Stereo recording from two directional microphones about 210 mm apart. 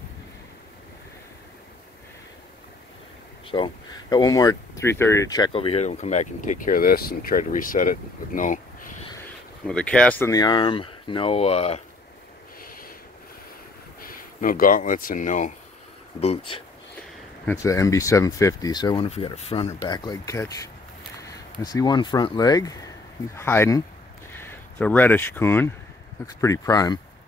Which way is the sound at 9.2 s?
5° left (ahead or behind).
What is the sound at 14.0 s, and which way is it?
Speech, 40° left (ahead or behind).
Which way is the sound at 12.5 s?
45° left (ahead or behind).